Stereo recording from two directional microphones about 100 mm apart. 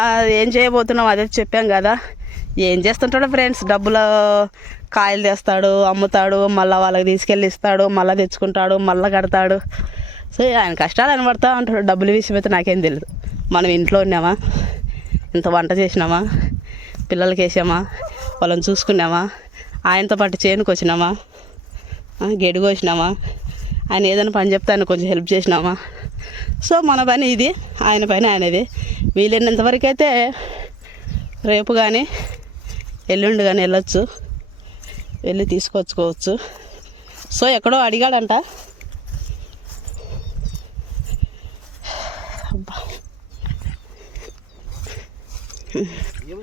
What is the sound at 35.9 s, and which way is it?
Speech, 90° right.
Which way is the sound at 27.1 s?
80° right.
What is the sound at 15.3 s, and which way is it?
Speech, 35° right (ahead or behind).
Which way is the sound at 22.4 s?
90° right.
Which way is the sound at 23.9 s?
75° right (ahead or behind).